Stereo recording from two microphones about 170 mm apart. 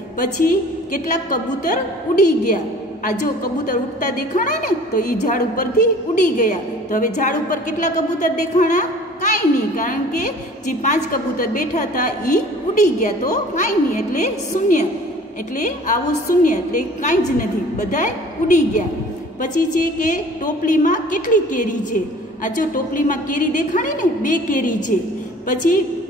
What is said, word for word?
પછી કેટલાક કબૂતર ઉડી ગયા. આ જો કબૂતર ઉડતા દેખાણા ને તો એ ઝાડ ઉપરથી ઉડી ગયા. તો હવે ઝાડ ઉપર કેટલા કબૂતર દેખાણા? કાંઈ નહીં, કારણ કે જે પાંચ કબૂતર બેઠા હતા એ ઉડી ગયા, તો કાંઈ નહીં એટલે શૂન્ય. એટલે આવું શૂન્ય એટલે કાંઈ જ નથી, બધા ઉડી ગયા. પછી છે કે ટોપલીમાં કેટલી કેરી છે? આ જો ટોપલીમાં કેરી દેખાણી ને બે કેરી છે. પછી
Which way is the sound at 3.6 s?
50° left (ahead or behind).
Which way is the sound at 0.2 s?
50° left (ahead or behind).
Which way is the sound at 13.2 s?
45° left (ahead or behind).